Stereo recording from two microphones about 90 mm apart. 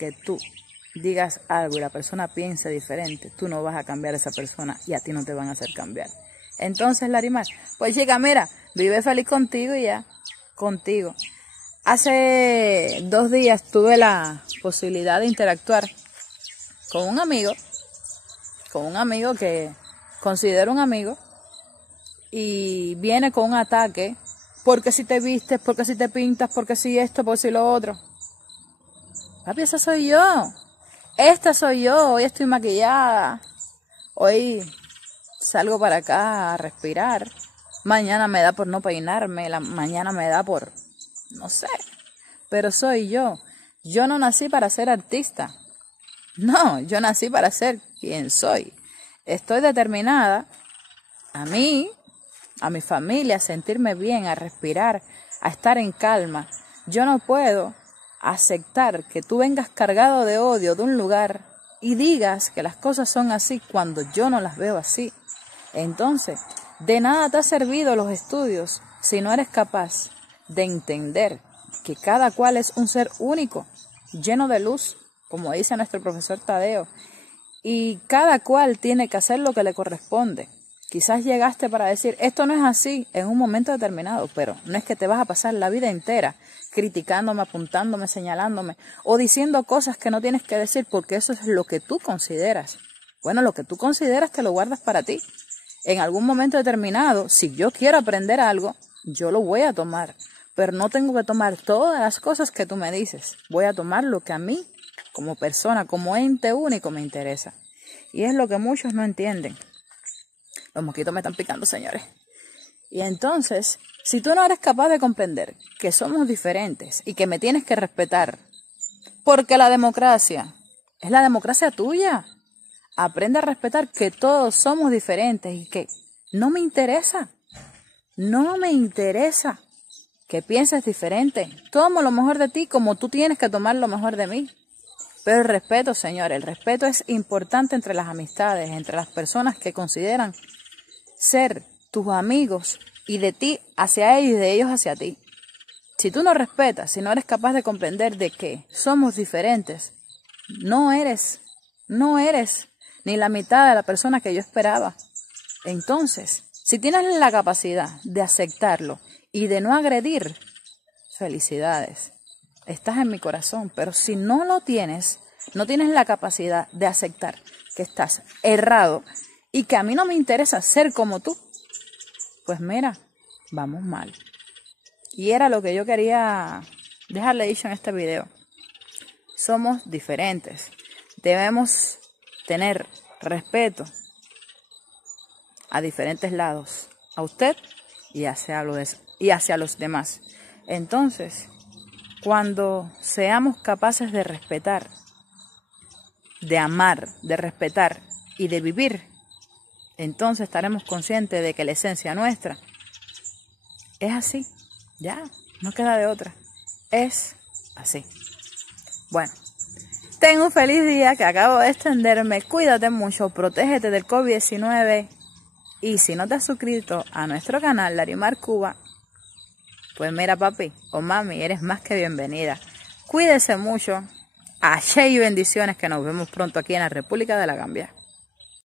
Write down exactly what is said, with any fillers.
que tú digas algo y la persona piense diferente, tú no vas a cambiar a esa persona y a ti no te van a hacer cambiar. Entonces, Larimar, pues chica, mira, vive feliz contigo y ya, contigo. Hace dos días tuve la posibilidad de interactuar con un amigo, con un amigo que considero un amigo, y viene con un ataque, porque si te vistes, porque si te pintas, porque si esto, porque si lo otro. Papi, esa soy yo, esta soy yo, hoy estoy maquillada, hoy salgo para acá a respirar, mañana me da por no peinarme, la, mañana me da por, no sé, pero soy yo. Yo no nací para ser artista, no, yo nací para ser quien soy. Estoy determinada a mí, a mi familia, a sentirme bien, a respirar, a estar en calma. Yo no puedo aceptar que tú vengas cargado de odio de un lugar y digas que las cosas son así cuando yo no las veo así. Entonces, de nada te ha servido los estudios si no eres capaz de entender que cada cual es un ser único, lleno de luz, como dice nuestro profesor Tadeo, y cada cual tiene que hacer lo que le corresponde. Quizás llegaste para decir, esto no es así en un momento determinado, pero no es que te vas a pasar la vida entera criticándome, apuntándome, señalándome o diciendo cosas que no tienes que decir porque eso es lo que tú consideras. Bueno, lo que tú consideras te lo guardas para ti. En algún momento determinado, si yo quiero aprender algo, yo lo voy a tomar, pero no tengo que tomar todas las cosas que tú me dices. Voy a tomar lo que a mí, como persona, como ente único, me interesa. Y es lo que muchos no entienden. Los mosquitos me están picando, señores. Y entonces, si tú no eres capaz de comprender que somos diferentes y que me tienes que respetar, porque la democracia es la democracia tuya. Aprende a respetar que todos somos diferentes y que no me interesa. No me interesa que pienses diferente. Tomo lo mejor de ti como tú tienes que tomar lo mejor de mí. Pero el respeto, señores, el respeto es importante entre las amistades, entre las personas que consideran ser tus amigos y de ti hacia ellos y de ellos hacia ti. Si tú no respetas, si no eres capaz de comprender de que somos diferentes, no eres, no eres ni la mitad de la persona que yo esperaba. Entonces, si tienes la capacidad de aceptarlo y de no agredir, felicidades. Estás en mi corazón, pero si no lo tienes, no tienes la capacidad de aceptar que estás errado y que a mí no me interesa ser como tú, pues mira, vamos mal. Y era lo que yo quería dejarle dicho en este video. Somos diferentes. Debemos tener respeto a diferentes lados, a usted y hacia los, y hacia los demás. Entonces, cuando seamos capaces de respetar, de amar, de respetar y de vivir, entonces estaremos conscientes de que la esencia nuestra es así. Ya, no queda de otra. Es así. Bueno, ten un feliz día que acabo de extenderme. Cuídate mucho, protégete del COVID diecinueve. Y si no te has suscrito a nuestro canal Larimar Cuba, pues mira, papi o mami, eres más que bienvenida. Cuídese mucho. Axé y bendiciones, que nos vemos pronto aquí en la República de la Gambia.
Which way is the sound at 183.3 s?
15° right (ahead or behind).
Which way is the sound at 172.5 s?
25° right (ahead or behind).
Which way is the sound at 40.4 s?
35° right (ahead or behind).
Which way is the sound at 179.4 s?
30° right (ahead or behind).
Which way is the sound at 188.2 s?
20° right (ahead or behind).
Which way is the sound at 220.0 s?
20° right (ahead or behind).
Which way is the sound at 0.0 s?
15° right (ahead or behind).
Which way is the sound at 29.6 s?
20° right (ahead or behind).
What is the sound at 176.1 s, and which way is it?
A woman's voice, 25° right (ahead or behind).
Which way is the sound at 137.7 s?
15° right (ahead or behind).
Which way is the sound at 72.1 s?
20° right (ahead or behind).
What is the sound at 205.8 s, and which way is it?
Speech, 15° right (ahead or behind).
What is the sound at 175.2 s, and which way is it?
Speech, 5° right (ahead or behind).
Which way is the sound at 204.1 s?
20° right (ahead or behind).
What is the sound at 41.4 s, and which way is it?
Speech, 20° right (ahead or behind).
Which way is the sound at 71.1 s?
5° right (ahead or behind).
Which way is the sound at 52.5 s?
20° right (ahead or behind).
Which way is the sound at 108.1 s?
10° left (ahead or behind).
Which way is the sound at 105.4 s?
30° right (ahead or behind).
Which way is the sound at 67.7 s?
15° right (ahead or behind).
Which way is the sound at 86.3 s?
25° right (ahead or behind).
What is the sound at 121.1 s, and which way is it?
A woman's voice, 25° right (ahead or behind).